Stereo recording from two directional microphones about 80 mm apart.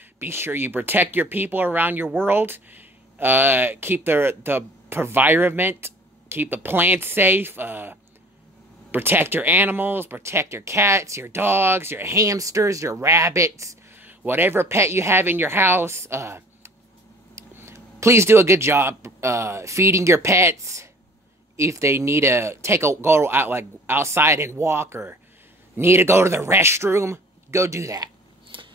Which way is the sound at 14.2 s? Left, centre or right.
Right.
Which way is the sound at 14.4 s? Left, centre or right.
Right.